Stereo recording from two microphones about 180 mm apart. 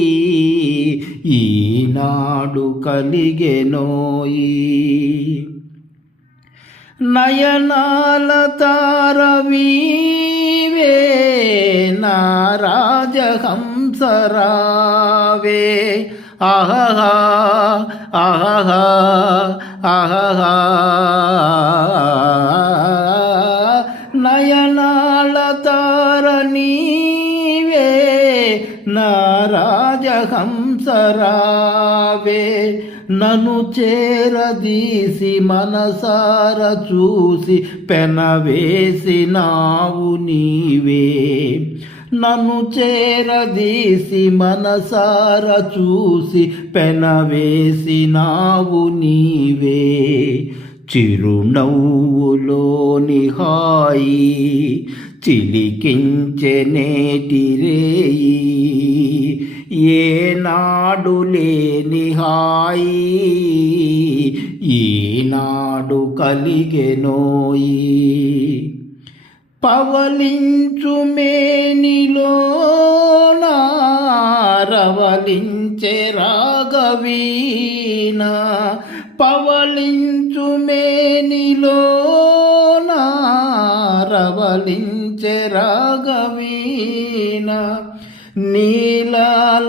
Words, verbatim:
ఈనాడు కలిగెనోయి. నయనాల తారవీవే నా రాజహంసరావే ఆహా ఆహా ఆహా. నయనాల తారనీవే నా రాజహంసరావే నన్ను చేరదీసి మనసార చూసి పెనవేసినావు నీవే. నన్ను చేరదీసి మనసార చూసి పెనవేసినావు నీవే. చిరునవ్వులోని హాయి చిలికించె నేటి రేయి. ఏనాడు లేని హాయి ఈనాడు కలిగెనోయి. పవలించు మేనిలోన రవలించె రాగవీణ. పవలించు మేనిలోన రవలించె రాగవీణ. నీలాల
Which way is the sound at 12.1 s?
15° left (ahead or behind).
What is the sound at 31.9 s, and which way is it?
Mantra, 35° left (ahead or behind).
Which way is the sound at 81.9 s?
25° left (ahead or behind).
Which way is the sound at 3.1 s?
35° left (ahead or behind).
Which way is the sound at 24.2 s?
25° left (ahead or behind).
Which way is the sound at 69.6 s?
30° left (ahead or behind).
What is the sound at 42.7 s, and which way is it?
Music, 25° left (ahead or behind).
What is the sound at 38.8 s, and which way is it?
Music, 35° left (ahead or behind).